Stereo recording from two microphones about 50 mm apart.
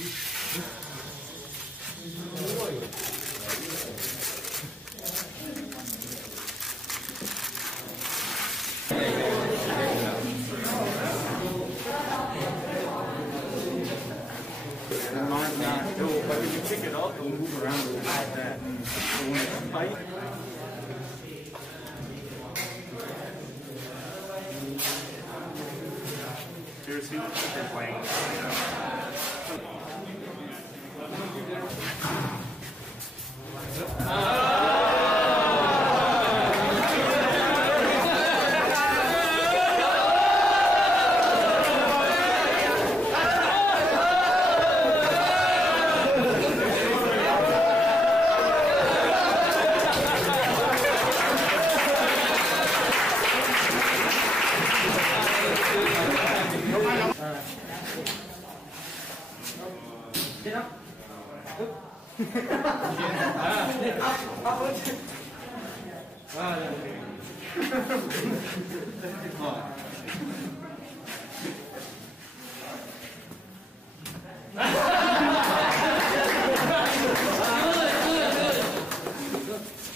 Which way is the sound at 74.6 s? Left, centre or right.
Centre.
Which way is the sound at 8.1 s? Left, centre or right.
Centre.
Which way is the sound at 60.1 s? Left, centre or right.
Centre.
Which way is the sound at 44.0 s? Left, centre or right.
Centre.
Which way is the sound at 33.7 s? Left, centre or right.
Centre.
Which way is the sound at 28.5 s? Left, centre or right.
Centre.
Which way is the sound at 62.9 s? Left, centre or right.
Centre.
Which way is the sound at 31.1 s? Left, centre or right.
Centre.